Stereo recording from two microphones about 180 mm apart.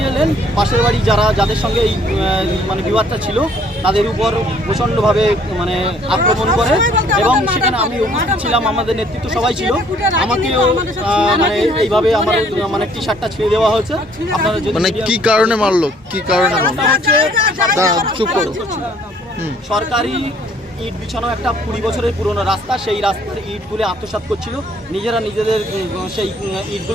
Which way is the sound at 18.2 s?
30° right (ahead or behind).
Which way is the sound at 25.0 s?
Centre (ahead or behind).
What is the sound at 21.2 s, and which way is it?
Speech, centre (ahead or behind).